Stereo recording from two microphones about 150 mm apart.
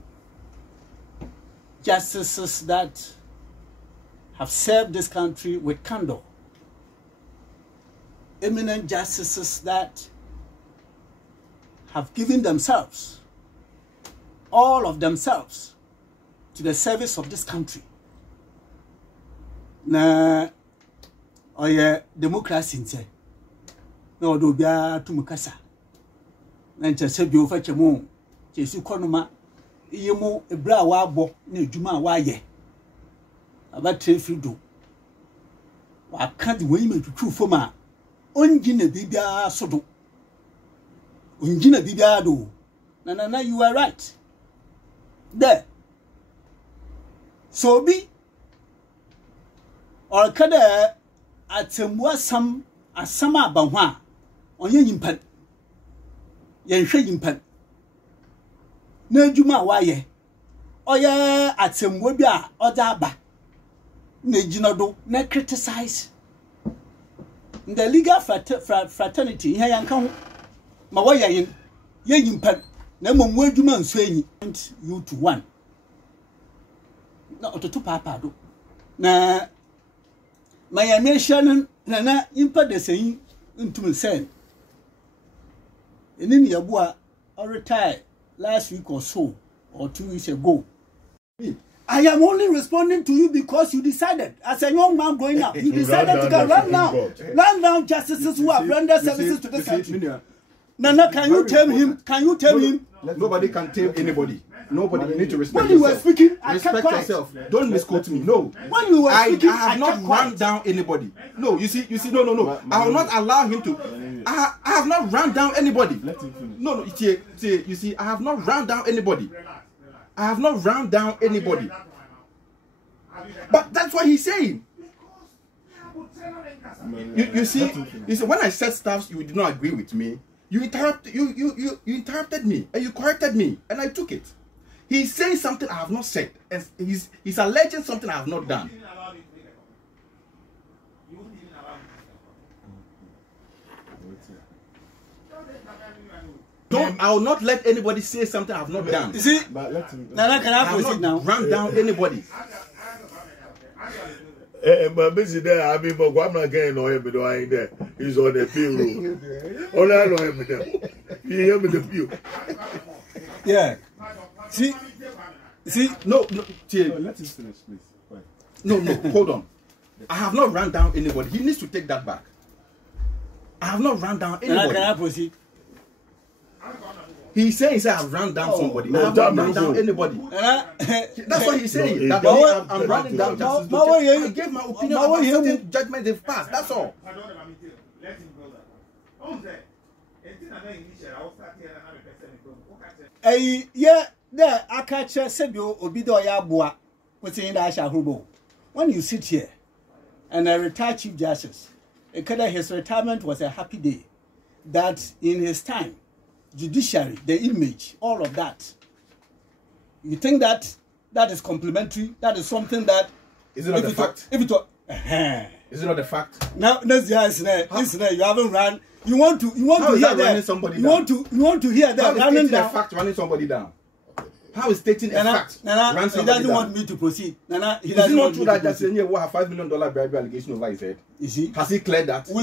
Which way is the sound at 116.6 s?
5° right (ahead or behind).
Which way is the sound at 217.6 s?
5° right (ahead or behind).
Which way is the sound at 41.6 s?
15° left (ahead or behind).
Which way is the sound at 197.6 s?
20° left (ahead or behind).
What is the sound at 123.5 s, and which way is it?
Speech, 5° right (ahead or behind).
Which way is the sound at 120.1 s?
5° right (ahead or behind).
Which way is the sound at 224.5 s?
Centre (ahead or behind).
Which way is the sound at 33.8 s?
15° left (ahead or behind).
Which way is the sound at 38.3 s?
5° right (ahead or behind).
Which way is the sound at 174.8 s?
15° left (ahead or behind).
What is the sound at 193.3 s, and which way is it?
Speech, 20° left (ahead or behind).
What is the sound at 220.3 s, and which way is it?
A man's voice, 5° right (ahead or behind).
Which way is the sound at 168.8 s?
5° right (ahead or behind).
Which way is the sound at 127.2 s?
10° right (ahead or behind).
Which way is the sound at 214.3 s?
20° left (ahead or behind).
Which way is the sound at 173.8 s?
10° right (ahead or behind).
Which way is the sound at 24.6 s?
15° left (ahead or behind).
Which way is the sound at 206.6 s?
15° left (ahead or behind).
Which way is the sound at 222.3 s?
Centre (ahead or behind).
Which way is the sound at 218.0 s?
20° left (ahead or behind).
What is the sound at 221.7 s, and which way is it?
Speech, 20° left (ahead or behind).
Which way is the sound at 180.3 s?
20° left (ahead or behind).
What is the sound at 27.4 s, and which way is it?
Speech, 20° left (ahead or behind).